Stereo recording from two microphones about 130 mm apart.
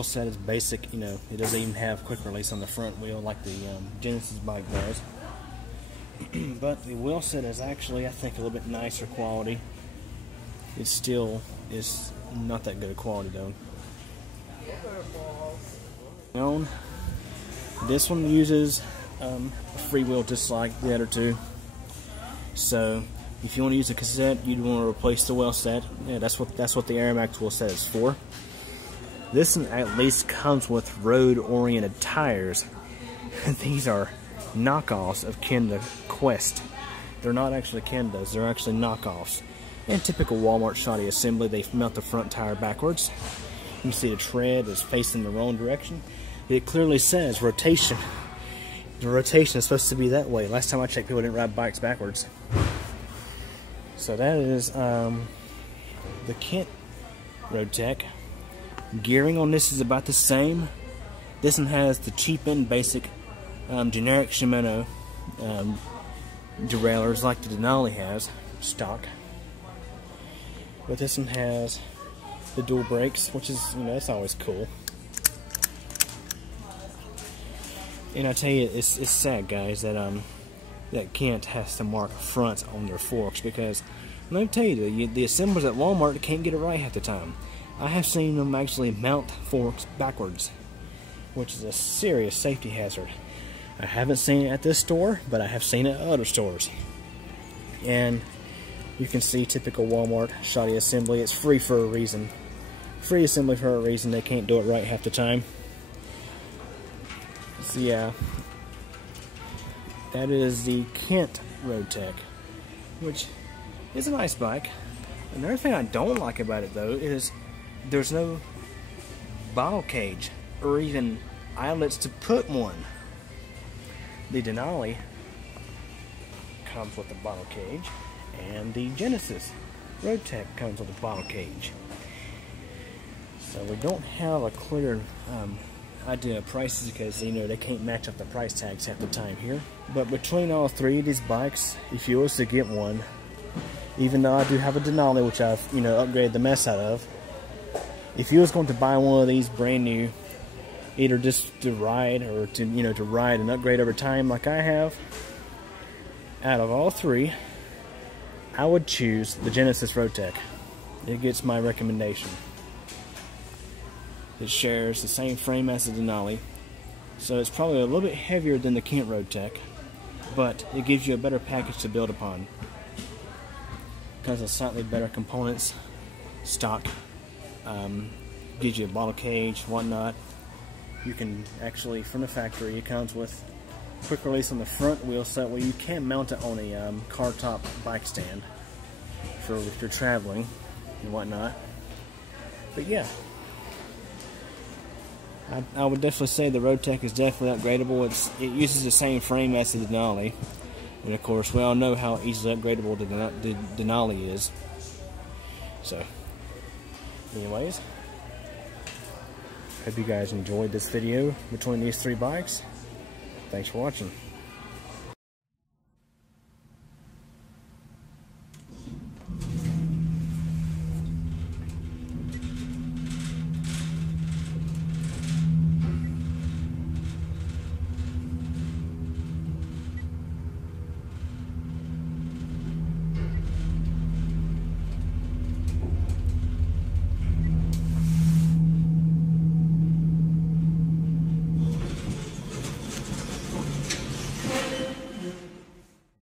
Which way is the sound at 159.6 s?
25° right (ahead or behind).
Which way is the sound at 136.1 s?
45° right (ahead or behind).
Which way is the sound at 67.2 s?
30° right (ahead or behind).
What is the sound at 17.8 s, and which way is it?
Speech, 45° right (ahead or behind).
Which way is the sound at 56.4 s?
50° right (ahead or behind).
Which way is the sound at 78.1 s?
55° right (ahead or behind).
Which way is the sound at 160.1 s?
35° right (ahead or behind).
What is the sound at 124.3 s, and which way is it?
Speech, 25° left (ahead or behind).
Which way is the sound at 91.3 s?
55° right (ahead or behind).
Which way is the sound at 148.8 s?
30° right (ahead or behind).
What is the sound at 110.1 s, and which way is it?
Speech, 35° right (ahead or behind).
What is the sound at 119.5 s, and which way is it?
A man's voice, 5° left (ahead or behind).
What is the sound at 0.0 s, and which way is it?
Speech, 35° right (ahead or behind).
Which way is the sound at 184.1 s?
30° right (ahead or behind).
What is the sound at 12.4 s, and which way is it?
Speech, 40° right (ahead or behind).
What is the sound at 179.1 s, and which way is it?
Speech, 45° right (ahead or behind).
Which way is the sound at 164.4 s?
50° right (ahead or behind).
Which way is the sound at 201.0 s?
50° right (ahead or behind).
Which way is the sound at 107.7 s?
35° right (ahead or behind).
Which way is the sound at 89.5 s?
50° right (ahead or behind).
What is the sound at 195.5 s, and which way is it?
Speech, 50° right (ahead or behind).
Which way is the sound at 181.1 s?
25° right (ahead or behind).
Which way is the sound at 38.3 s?
40° right (ahead or behind).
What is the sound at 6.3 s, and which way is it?
Speech, 60° right (ahead or behind).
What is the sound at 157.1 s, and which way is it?
Speech, 45° right (ahead or behind).